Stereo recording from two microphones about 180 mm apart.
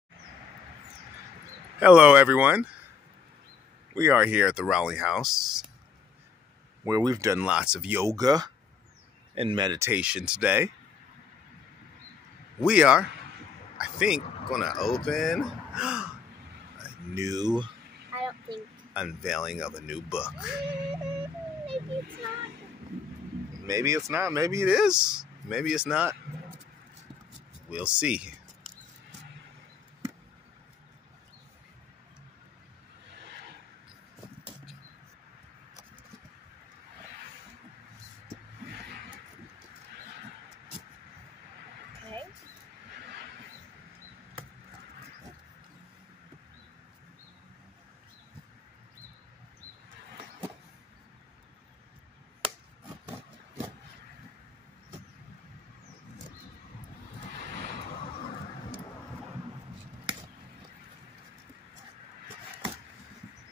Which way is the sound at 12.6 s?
5° right (ahead or behind).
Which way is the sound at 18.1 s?
30° right (ahead or behind).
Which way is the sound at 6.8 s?
20° right (ahead or behind).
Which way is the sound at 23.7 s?
15° right (ahead or behind).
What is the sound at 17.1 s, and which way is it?
Speech, 20° right (ahead or behind).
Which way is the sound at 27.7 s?
5° right (ahead or behind).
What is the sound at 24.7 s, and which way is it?
Speech, 5° right (ahead or behind).